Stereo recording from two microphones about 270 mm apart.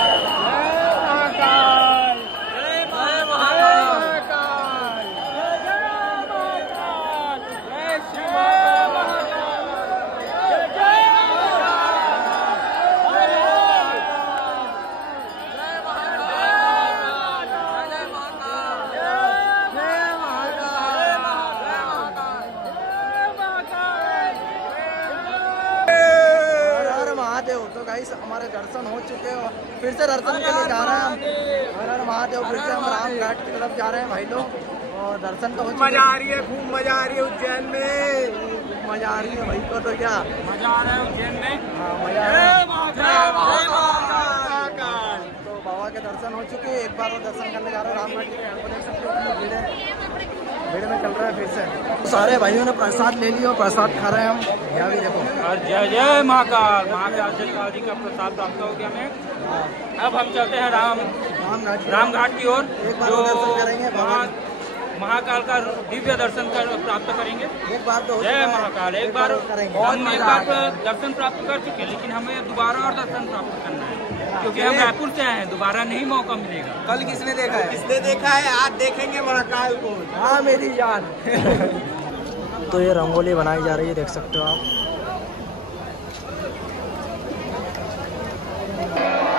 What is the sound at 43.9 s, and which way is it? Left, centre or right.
Music, centre.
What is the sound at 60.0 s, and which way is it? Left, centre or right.
A man's voice, centre.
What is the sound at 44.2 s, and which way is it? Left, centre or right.
Music, centre.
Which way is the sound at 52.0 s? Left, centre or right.
Centre.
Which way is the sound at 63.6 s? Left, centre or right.
Centre.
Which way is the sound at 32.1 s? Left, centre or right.
Centre.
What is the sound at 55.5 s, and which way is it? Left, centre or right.
A man's voice, centre.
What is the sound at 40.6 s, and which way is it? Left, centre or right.
Speech, centre.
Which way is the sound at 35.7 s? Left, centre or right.
Centre.